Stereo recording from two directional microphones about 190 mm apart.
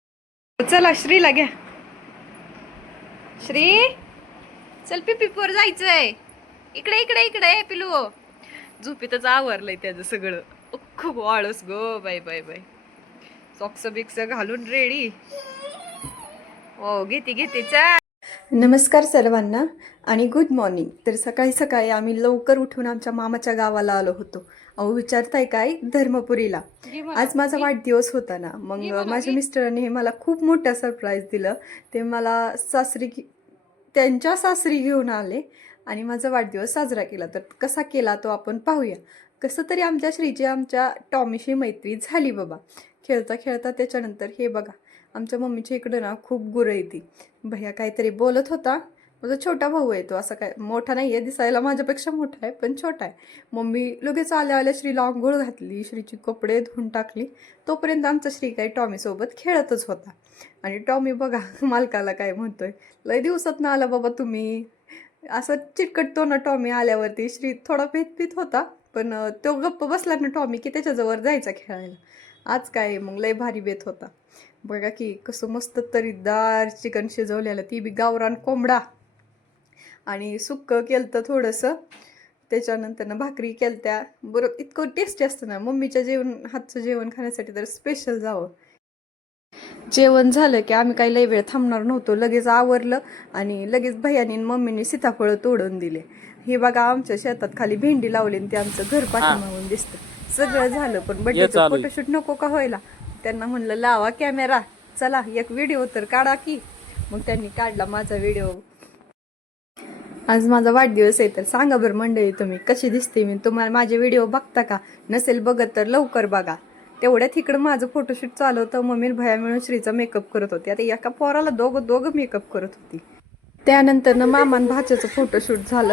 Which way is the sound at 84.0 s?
20° left (ahead or behind).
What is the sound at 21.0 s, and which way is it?
A woman's voice, 15° left (ahead or behind).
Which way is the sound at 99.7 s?
15° left (ahead or behind).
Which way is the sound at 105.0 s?
10° left (ahead or behind).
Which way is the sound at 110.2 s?
20° left (ahead or behind).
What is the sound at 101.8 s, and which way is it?
A woman's voice, 15° left (ahead or behind).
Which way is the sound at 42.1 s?
20° left (ahead or behind).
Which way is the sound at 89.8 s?
20° left (ahead or behind).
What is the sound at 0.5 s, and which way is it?
A woman's voice, 5° right (ahead or behind).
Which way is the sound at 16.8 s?
10° right (ahead or behind).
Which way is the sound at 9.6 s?
15° right (ahead or behind).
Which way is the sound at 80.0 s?
15° left (ahead or behind).